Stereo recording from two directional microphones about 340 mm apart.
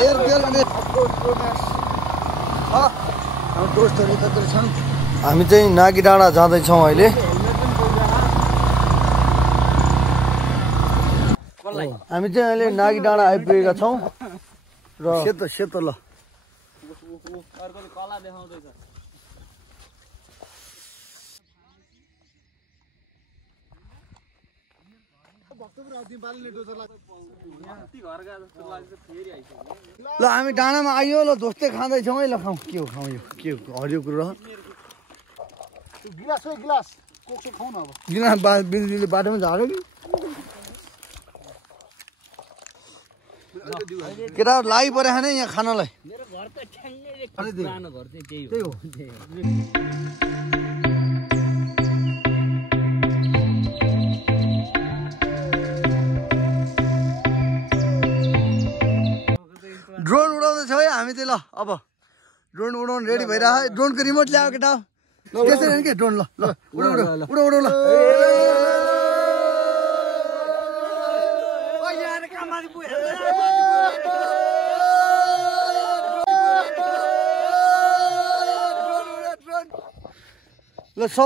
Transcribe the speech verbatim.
हामी चाहिँ नागी डाँडा जाँदैछौँ अहिले। हामी चाहिँ अहिले नागी डाँडा आइपुगेका छौँ र सेतो सेतो ल ल हामी डाँडामा आइयो ल दोस्तै खाँदैछौँ है। ल खाउँ के हो खाउँ यो के हो हरियो कुरो गिलास हो गिलास कोक्सो खाउँ न अब गिलास बा बिजुलीले बाटोमा झार्यो कि केटाहरु लागि परे खाने यहाँ खानलाई। मेरो घर त ठ्याङ्गै पुरानो घर चाहिँ त्यही हो त्यही हो। ड्रोन उडाउँदै छ है हामी चाहिँ। ल अब ड्रोन उडाउन रेडी भइरह। ड्रोनको रिमोट ल्यायो केटा त्यसरी नि के ड्रोन ल ल उडा उडा उडा उडा ल ओ यार कमाली पुग्यो। ल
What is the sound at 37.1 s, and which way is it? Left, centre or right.
Speech, left.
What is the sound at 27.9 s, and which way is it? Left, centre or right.
A man's voice, centre.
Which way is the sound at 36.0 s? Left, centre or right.
Centre.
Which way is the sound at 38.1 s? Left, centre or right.
Centre.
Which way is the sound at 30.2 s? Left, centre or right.
Centre.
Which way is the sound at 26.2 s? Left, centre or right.
Centre.